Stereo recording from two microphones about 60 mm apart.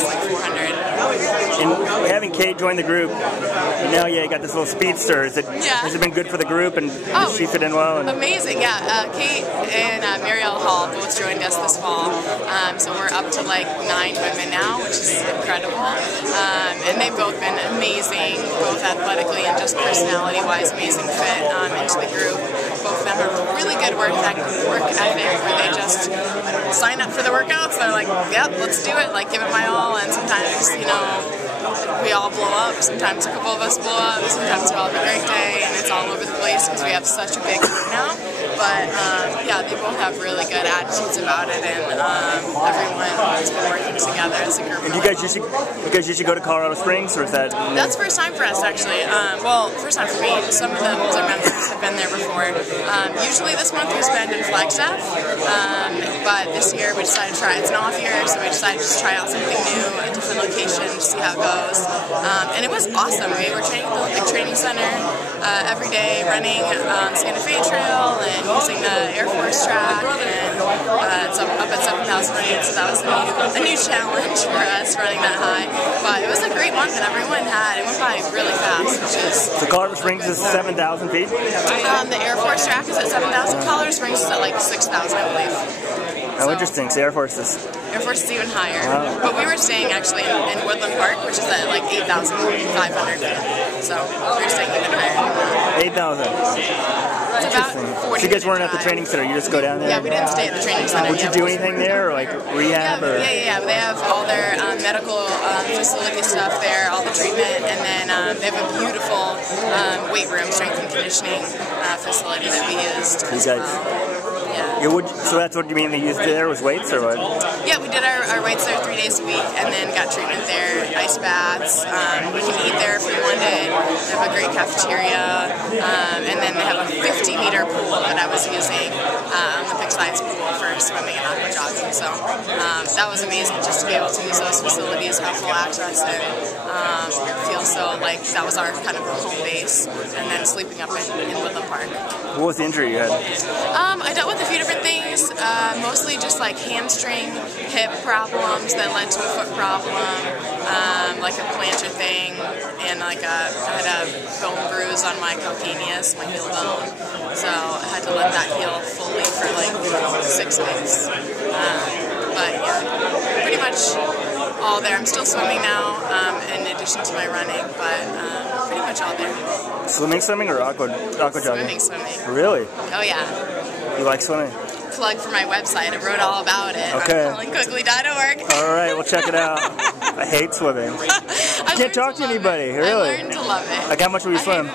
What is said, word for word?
like four hundred. And having Kate join the group, now yeah, you got this little speedster. Is it, yeah. Has it been good for the group, and oh, does she fit in well? And amazing, yeah. Uh, Kate and uh, Marielle Hall both joined us this fall, um, so we're up to like nine women now, which is incredible. Um, and they've both been amazing, both athletically and just personality-wise, amazing fit um, into the group. Both of them have really good work ethic, work ethic where they just sign up for the workouts. They're like, yep, let's do it, like give it my all. And sometimes, you know, we all blow up. Sometimes a couple of us blow up. Sometimes we all have a great day, and it's all over the place because we have such a big group now. But um, yeah, they both have really good attitudes about it, and um, everyone has been working together as a group. And you guys usually, you guys usually go to Colorado Springs, or is that? That's first time for us, actually. Um, well, first time for me. Some of the older members have been there before. Um, usually this month we spend in Flagstaff, um, but this year we decided to try. It's an off year, so we decided to just try out something new, a different location, to see how it goes. Um, and it was awesome. We were training at the Olympic Training Center uh, every day, running um, Santa Fe Trail and using the Air Force track, and uh, it's up, up at seven thousand feet, so that was a new, a new challenge for us running that high. But it was a great month, and everyone had, it went by really fast, which is... So Colorado Springs is seven thousand feet? Um, the Air Force track is at seven thousand, Colorado Springs is at like six thousand, I believe. Oh, so, interesting. So Air Force is... Air Force is even higher. Wow. But we were staying actually in, in Woodland Park, which is at like eight thousand five hundred feet. So we were staying even higher. eight thousand. It's interesting. So you guys weren't at the training center, you just go down there? Yeah, we didn't stay at the training center. Would you do anything there, or like rehab? Yeah, or? yeah, yeah, yeah. They have all their um, medical um, facility stuff there, all the treatment, and then um, they have a beautiful um, weight room, strength and conditioning uh, facility that we used. You guys? Um, yeah. You would, so that's what you mean they used there, was weights, or what? Yeah, we did our, our weights there three days a week, and then got treatment there, ice baths. Um, we can eat there if we wanted. They have a great cafeteria, um, and then they have a fifty meter pool that I was using, uh, Olympic size pool for swimming and aqua jogging. So um, that was amazing just to be able to use those facilities, have full access, and um, feel so like that was our kind of home base. And then sleeping up in, in Woodland Park. What was the injury you had? Um, I dealt with a few different things, uh, mostly just like hamstring, hip problems that led to a foot problem, um, like a plantar thing, and like a, I had a bone bruise on my calcaneus, my heel bone, so I had to let that heal fully for like six weeks. Um, but yeah, pretty much all there. I'm still swimming now, um, in addition to my running, but um, pretty much all there. Swimming, swimming, or aqua, aqua jogging? Swimming, swimming. Really? Oh yeah. You like swimming? Plug for my website. I wrote all about it. Okay. on Colleen Quigley dot org. All right, we'll check it out. I hate swimming. I can't talk to anybody. It. Really? I learned to love it. Like how much will you I swim?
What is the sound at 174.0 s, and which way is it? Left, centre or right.
Speech, left.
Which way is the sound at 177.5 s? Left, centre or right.
Centre.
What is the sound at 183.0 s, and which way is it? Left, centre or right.
Speech, centre.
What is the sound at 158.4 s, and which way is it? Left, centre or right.
Speech, centre.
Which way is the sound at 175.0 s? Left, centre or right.
Centre.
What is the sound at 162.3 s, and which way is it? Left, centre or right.
Chatter, centre.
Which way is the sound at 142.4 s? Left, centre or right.
Left.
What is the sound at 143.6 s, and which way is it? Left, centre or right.
Speech, centre.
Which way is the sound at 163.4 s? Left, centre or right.
Centre.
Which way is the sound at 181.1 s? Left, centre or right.
Centre.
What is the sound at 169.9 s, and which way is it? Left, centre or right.
Speech, left.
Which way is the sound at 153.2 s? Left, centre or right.
Centre.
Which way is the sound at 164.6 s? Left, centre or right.
Centre.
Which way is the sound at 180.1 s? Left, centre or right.
Left.